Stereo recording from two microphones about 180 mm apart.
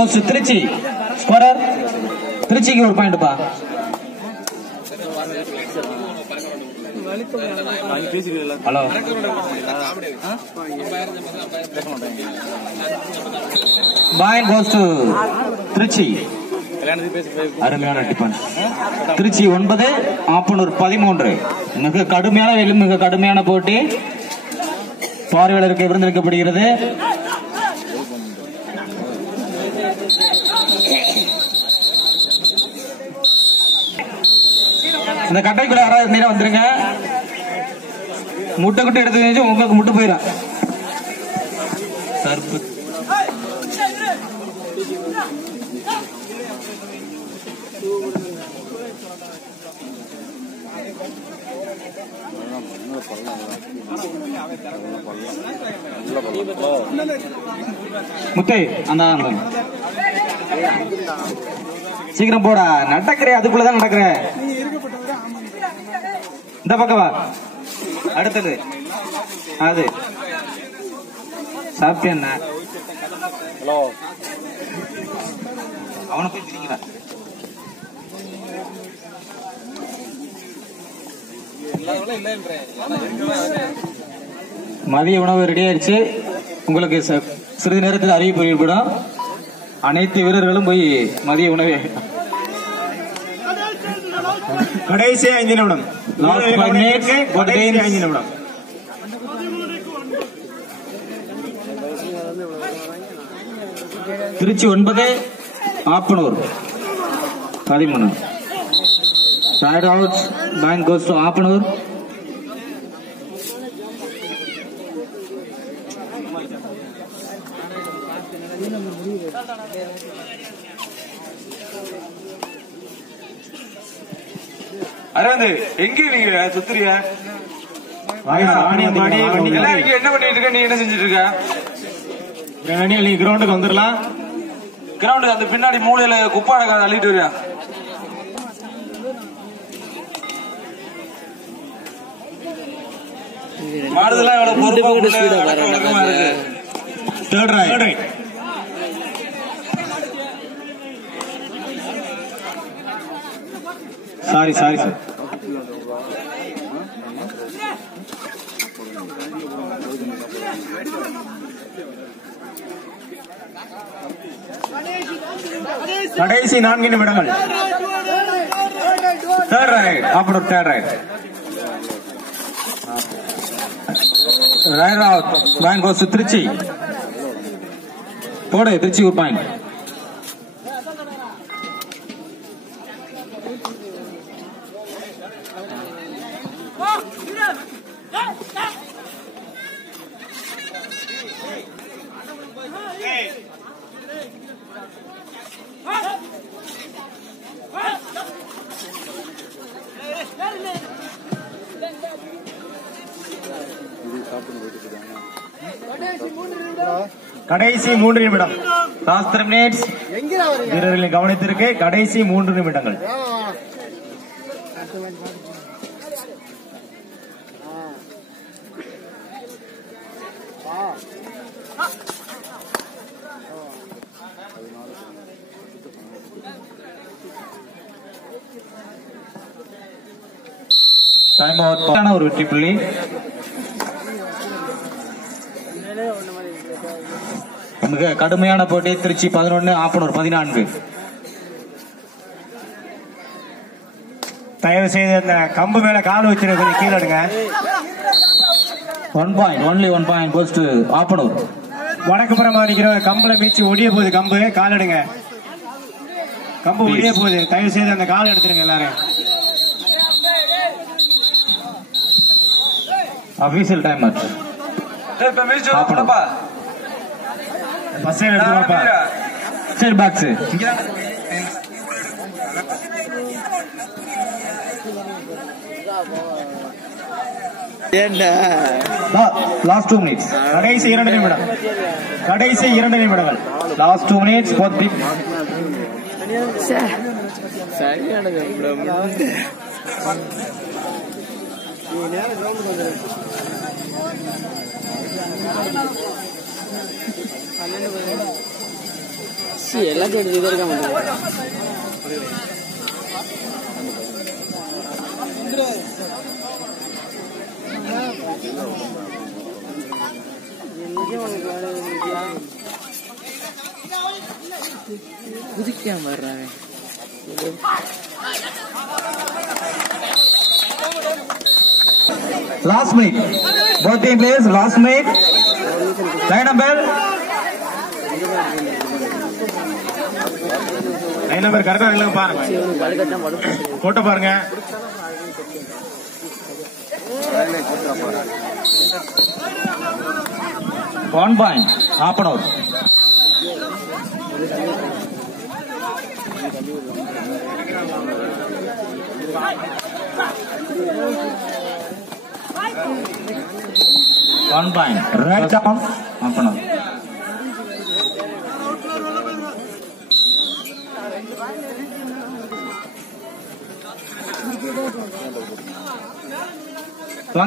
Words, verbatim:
Trichy scorer திருச்சிக்கு ஒரு point பா. Hello point goes to Trichy. அருமையான டிஃபென்ஸ். திருச்சி ஒன்பது ஆப்பனூர் பதிமூன்று. மிக கடுமையான மிக கடுமையான போட்டி பார்வையாளருக்கு விருந்தளிக்கப்படுகிறது. இந்த கட்டைக்குள்ள யாராவது நேரம் வந்துருங்க. முட்டை குட்டை எடுத்து உங்களுக்கு முட்டை போயிடும். சர்ப்பு முத்தை அந்த சீக்கிரம் போடா. நடக்கிறேன் அதுக்குள்ளதான் நடக்கிறேன். இந்த பக்கவா அடுத்தது அது சாப்பிட்டேன். ஹலோ அவனை போய் பிடிக்கிறான். மதிய உணவு ரெடி ஆயிடுச்சு. உங்களுக்கு சிறிது நேரத்தில் அறிவிப்பு வெளியிடப்படும். அனைத்து வீரர்களும் போய் மதிய உணவை கடைசி ஐந்து நிமிடம் ஐந்து நிமிடம் திருச்சி ஒன்பது ஆப்பனூர் பதிமூணு. Side out, ball goes to Apanur. Aravind எங்க நீங்க சுத்துறியா? என்ன பண்ணிட்டு இருக்க? நீ என்ன செஞ்சிட்டு இருக்க? நீ கிரவுண்டுக்கு வந்துடலாம். கிரவுண்டுக்கு அந்த பின்னாடி மூலையில குப்பாடை அள்ளிட்டு வரியா? மாடுதெல்லாம் எவ்வளவு பொறுப்பா இருக்கு. Third right sorry sorry sir கடைசி நான்கு நிமிடங்கள். தேர்ட் ரைட் அப்புறம் third right right out. Point goes to Trichy. போடு திருச்சி ஒரு பாயிண்ட். கடைசி மூன்று நிமிடம். சாஸ்திரம் நேட்ஸ் வீரர்களை கவனித்திருக்க கடைசி மூன்று நிமிடங்கள். டைம் அவுட் ஒரு வெற்றி புள்ளி. மிக கடுமையான போட்டி. திருச்சி பதினொன்னு ஆப்பனூர் பதினான்கு. தயவு செய்து அந்த கம்பு மேல கால் வச்சிருக்க கொஞ்சம் கீழே எடுங்க. One point only one point post Appanur. வடக்கு புறமா இருக்கிற கம்புல மீச்சு ஒடிய போகுது. கம்பு கால் எடுங்க. கம்பு ஒடிய போகுது. தயவு செய்து அந்த கால் எடுத்துருங்க எல்லாரும். அபிஷியல் டைம் ஆச்சு. சரி பாக்ஸ் லாஸ்ட் டூ மினிட்ஸ். கடைசி இரண்டு நிமிடம். கடைசி இரண்டு நிமிடங்கள். Last two minutes. குதிக்காம வர்றாங்க. Last minute. Both team players, last minute. Line number. Line number correct ah irukku paarenga. Photo paarenga. One point. Half an hour. One point. Right down. Half an hour.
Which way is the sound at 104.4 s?
40° right (ahead or behind).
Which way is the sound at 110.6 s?
45° right (ahead or behind).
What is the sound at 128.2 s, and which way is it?
A man's voice, 20° right (ahead or behind).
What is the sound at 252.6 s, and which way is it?
A man's voice, 30° right (ahead or behind).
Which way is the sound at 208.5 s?
5° left (ahead or behind).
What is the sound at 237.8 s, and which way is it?
A man's voice, 20° right (ahead or behind).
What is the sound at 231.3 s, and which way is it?
A man's voice, 30° right (ahead or behind).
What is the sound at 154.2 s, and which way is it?
A man's voice, 45° right (ahead or behind).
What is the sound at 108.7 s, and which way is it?
Buzzer, 20° right (ahead or behind).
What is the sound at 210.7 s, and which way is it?
A man's voice, 10° right (ahead or behind).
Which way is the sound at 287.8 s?
65° right (ahead or behind).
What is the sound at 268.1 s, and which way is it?
A man's voice, 50° right (ahead or behind).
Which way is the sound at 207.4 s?
15° right (ahead or behind).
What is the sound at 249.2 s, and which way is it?
A man's voice, 25° right (ahead or behind).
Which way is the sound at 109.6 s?
50° right (ahead or behind).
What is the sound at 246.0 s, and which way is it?
A man's voice, centre (ahead or behind).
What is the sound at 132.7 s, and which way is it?
A man's voice, 25° right (ahead or behind).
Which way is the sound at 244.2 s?
5° right (ahead or behind).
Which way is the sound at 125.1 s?
20° right (ahead or behind).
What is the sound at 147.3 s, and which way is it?
A man's voice, 45° right (ahead or behind).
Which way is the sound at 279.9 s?
20° right (ahead or behind).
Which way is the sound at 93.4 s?
15° right (ahead or behind).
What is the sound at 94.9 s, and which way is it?
A man's voice, 45° right (ahead or behind).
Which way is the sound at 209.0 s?
15° right (ahead or behind).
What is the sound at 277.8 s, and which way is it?
Speech, 70° right (ahead or behind).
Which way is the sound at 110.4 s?
20° right (ahead or behind).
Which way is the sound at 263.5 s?
45° right (ahead or behind).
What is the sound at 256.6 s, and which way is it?
A man's voice, 45° right (ahead or behind).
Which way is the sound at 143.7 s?
50° right (ahead or behind).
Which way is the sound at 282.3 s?
20° right (ahead or behind).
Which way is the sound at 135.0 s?
30° right (ahead or behind).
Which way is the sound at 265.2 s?
50° right (ahead or behind).